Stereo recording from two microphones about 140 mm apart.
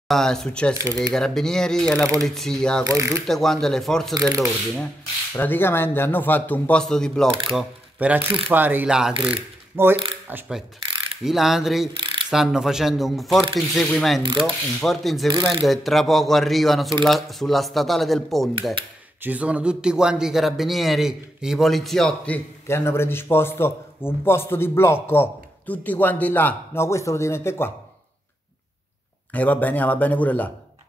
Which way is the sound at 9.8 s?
15° right (ahead or behind).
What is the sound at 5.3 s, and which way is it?
A man's voice, 15° left (ahead or behind).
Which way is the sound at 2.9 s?
25° right (ahead or behind).